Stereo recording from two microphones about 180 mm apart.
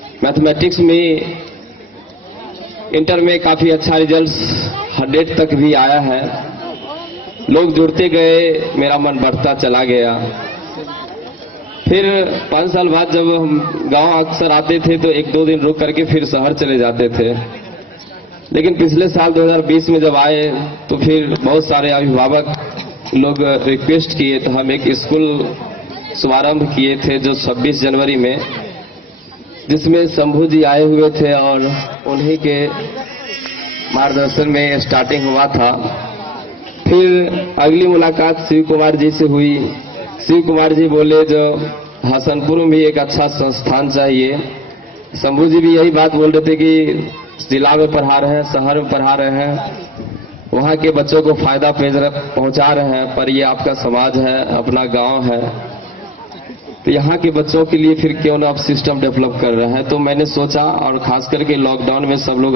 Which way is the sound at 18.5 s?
50° right (ahead or behind).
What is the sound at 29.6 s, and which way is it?
A man's voice, 55° right (ahead or behind).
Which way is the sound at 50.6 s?
50° right (ahead or behind).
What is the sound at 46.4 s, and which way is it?
A man's voice, 55° right (ahead or behind).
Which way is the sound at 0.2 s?
55° right (ahead or behind).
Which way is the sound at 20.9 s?
55° right (ahead or behind).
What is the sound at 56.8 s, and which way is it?
A man's voice, 55° right (ahead or behind).